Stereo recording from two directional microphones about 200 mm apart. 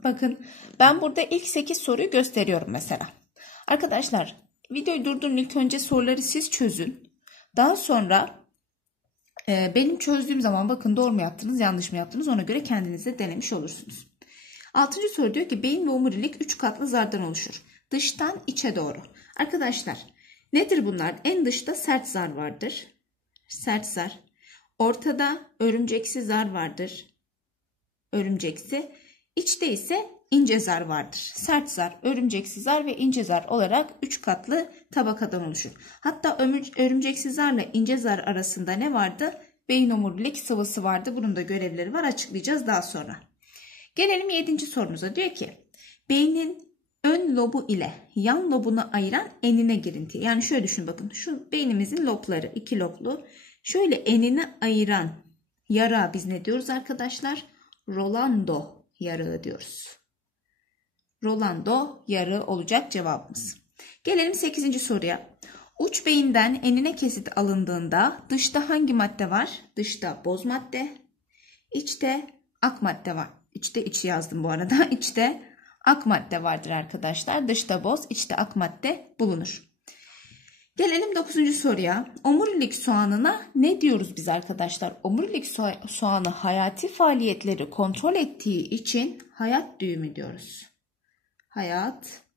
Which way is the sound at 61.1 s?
50° left (ahead or behind).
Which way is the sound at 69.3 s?
50° left (ahead or behind).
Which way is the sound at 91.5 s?
50° left (ahead or behind).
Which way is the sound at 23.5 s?
45° left (ahead or behind).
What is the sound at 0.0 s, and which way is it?
A woman's voice, 40° left (ahead or behind).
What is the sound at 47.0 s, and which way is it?
Speech, 45° left (ahead or behind).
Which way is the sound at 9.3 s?
50° left (ahead or behind).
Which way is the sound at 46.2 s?
50° left (ahead or behind).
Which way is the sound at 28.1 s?
45° left (ahead or behind).